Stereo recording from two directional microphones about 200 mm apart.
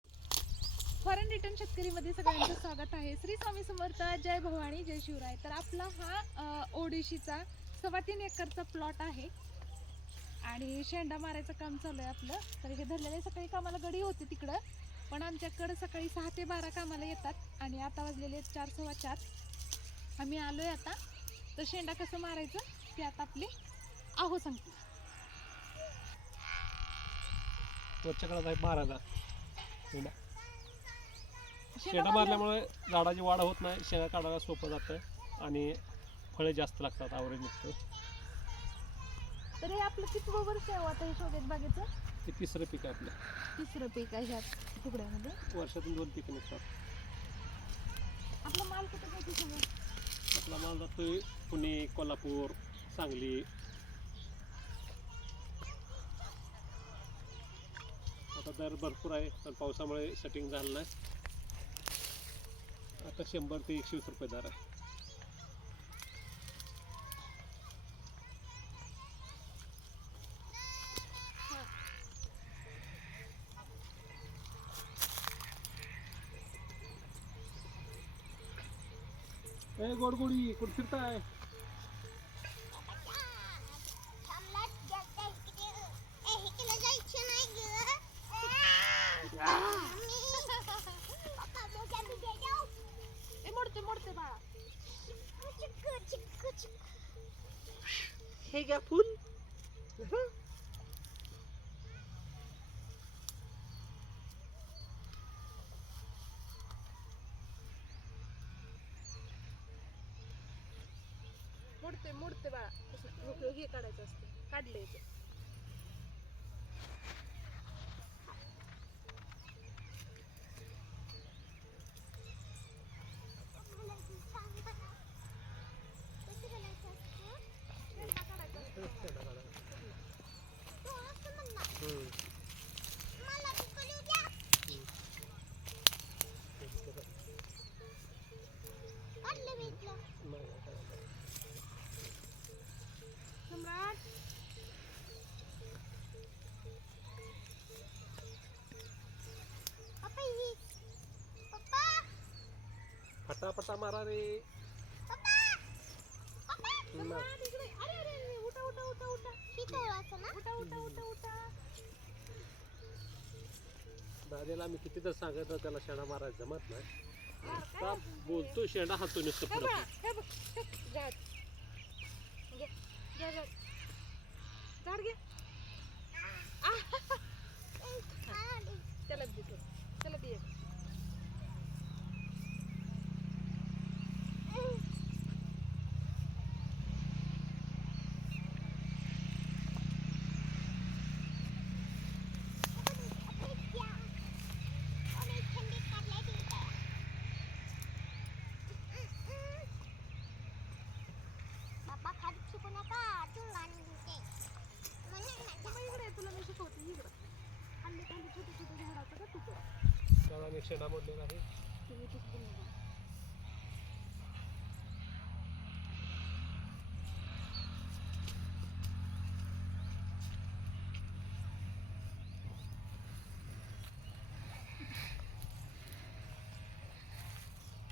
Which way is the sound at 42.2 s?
20° left (ahead or behind).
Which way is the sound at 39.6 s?
15° right (ahead or behind).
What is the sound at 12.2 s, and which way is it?
Speech, 25° left (ahead or behind).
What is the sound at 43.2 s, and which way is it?
Speech, centre (ahead or behind).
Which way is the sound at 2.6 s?
Centre (ahead or behind).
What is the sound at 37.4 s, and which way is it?
A child's voice, 30° left (ahead or behind).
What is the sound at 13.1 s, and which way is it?
Speech, centre (ahead or behind).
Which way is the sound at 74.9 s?
15° right (ahead or behind).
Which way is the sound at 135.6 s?
5° right (ahead or behind).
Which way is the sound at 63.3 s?
Centre (ahead or behind).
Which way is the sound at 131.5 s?
5° right (ahead or behind).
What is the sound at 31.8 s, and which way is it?
Speech, 20° left (ahead or behind).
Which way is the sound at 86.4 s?
20° left (ahead or behind).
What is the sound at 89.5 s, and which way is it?
Children playing, 5° right (ahead or behind).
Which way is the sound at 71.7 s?
45° left (ahead or behind).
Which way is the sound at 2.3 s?
15° left (ahead or behind).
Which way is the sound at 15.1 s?
Centre (ahead or behind).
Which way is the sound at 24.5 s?
5° left (ahead or behind).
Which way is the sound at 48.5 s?
15° left (ahead or behind).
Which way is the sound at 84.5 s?
15° left (ahead or behind).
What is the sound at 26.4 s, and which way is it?
Frog, 40° left (ahead or behind).